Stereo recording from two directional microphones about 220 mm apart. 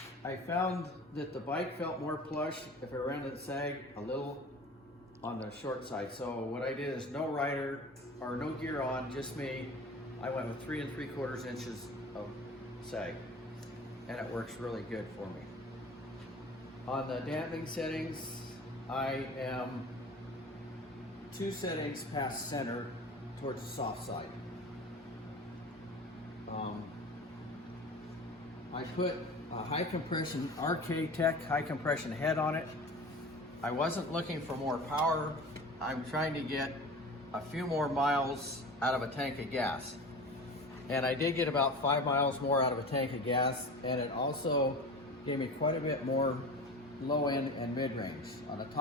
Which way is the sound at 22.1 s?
20° left (ahead or behind).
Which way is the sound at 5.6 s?
15° left (ahead or behind).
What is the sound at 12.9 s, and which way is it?
Speech, 5° left (ahead or behind).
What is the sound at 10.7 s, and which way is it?
Speech, 5° left (ahead or behind).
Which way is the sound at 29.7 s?
25° left (ahead or behind).